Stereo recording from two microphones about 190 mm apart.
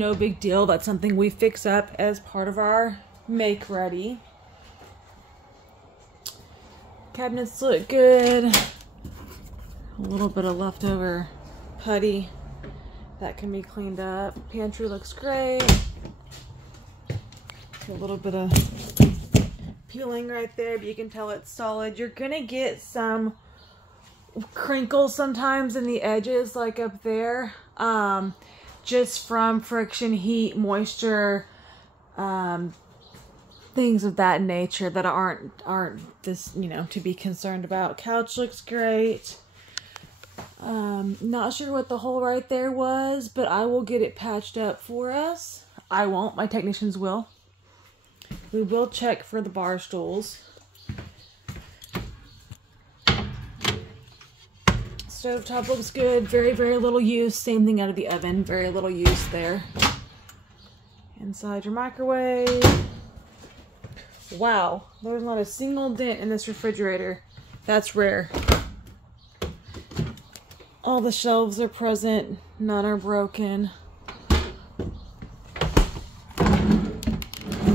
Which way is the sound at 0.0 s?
45° right (ahead or behind).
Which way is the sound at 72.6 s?
20° right (ahead or behind).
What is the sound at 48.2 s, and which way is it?
Speech, 40° right (ahead or behind).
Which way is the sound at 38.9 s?
35° right (ahead or behind).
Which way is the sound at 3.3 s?
25° right (ahead or behind).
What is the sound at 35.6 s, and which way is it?
Speech, 25° right (ahead or behind).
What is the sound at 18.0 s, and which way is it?
Speech, 35° right (ahead or behind).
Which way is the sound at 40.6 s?
40° right (ahead or behind).